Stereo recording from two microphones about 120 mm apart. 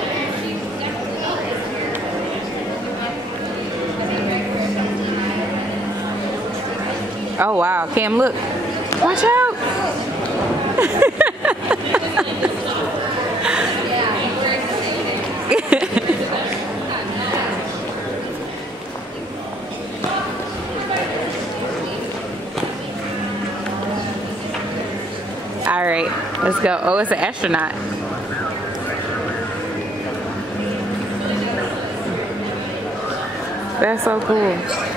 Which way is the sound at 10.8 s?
10° right (ahead or behind).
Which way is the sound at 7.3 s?
15° right (ahead or behind).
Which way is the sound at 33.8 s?
15° right (ahead or behind).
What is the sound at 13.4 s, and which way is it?
Chatter, 5° right (ahead or behind).